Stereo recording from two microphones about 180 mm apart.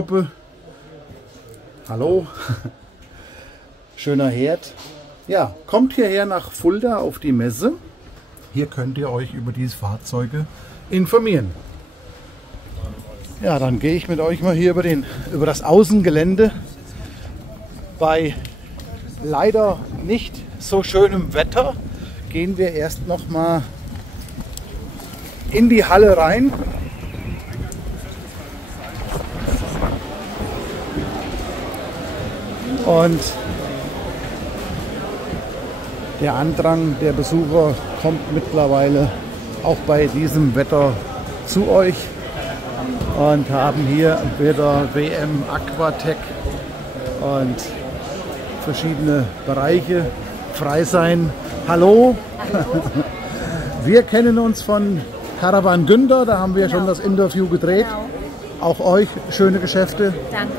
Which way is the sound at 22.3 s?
20° right (ahead or behind).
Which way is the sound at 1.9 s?
10° right (ahead or behind).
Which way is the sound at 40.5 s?
10° right (ahead or behind).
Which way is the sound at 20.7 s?
5° left (ahead or behind).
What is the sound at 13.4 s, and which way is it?
Speech, 5° left (ahead or behind).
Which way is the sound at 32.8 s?
10° right (ahead or behind).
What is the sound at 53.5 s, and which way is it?
A man's voice, 20° left (ahead or behind).